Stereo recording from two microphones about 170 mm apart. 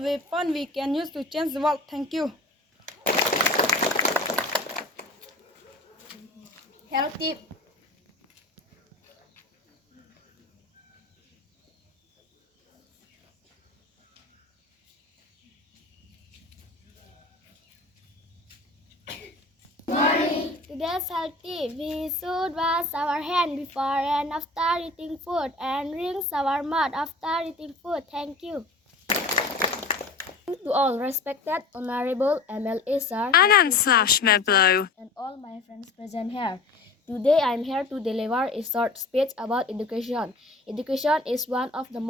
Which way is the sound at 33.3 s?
65° left (ahead or behind).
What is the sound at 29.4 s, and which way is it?
Applause, 35° left (ahead or behind).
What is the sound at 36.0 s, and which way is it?
A woman's voice, 40° left (ahead or behind).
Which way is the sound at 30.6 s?
10° right (ahead or behind).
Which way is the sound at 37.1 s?
5° left (ahead or behind).